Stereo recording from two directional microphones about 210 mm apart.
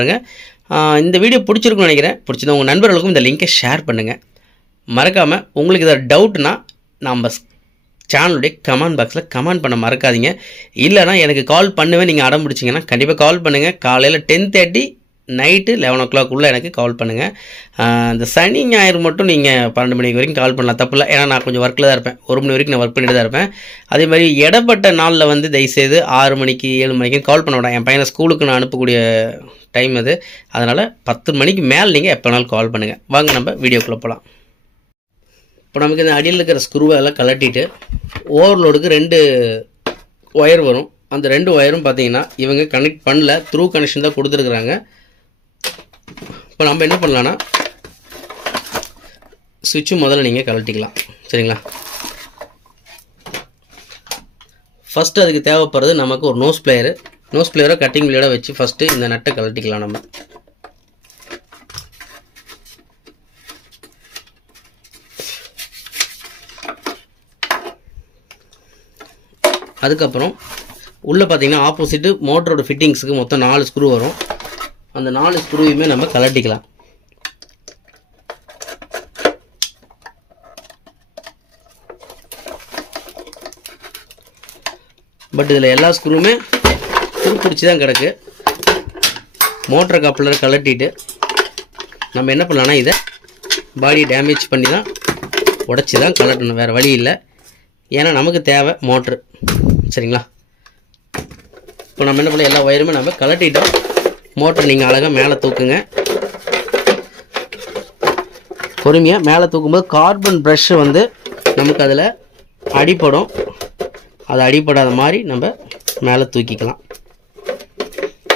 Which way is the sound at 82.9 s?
10° right (ahead or behind).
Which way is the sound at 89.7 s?
45° left (ahead or behind).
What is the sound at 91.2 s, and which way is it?
Dishes, centre (ahead or behind).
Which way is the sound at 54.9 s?
30° left (ahead or behind).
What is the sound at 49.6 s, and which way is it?
Speech, 40° left (ahead or behind).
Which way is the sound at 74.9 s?
50° left (ahead or behind).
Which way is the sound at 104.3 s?
40° left (ahead or behind).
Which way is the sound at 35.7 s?
45° left (ahead or behind).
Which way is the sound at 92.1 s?
50° left (ahead or behind).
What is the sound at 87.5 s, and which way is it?
Speech, 45° left (ahead or behind).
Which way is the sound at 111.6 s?
45° left (ahead or behind).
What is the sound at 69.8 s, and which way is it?
Speech, 45° left (ahead or behind).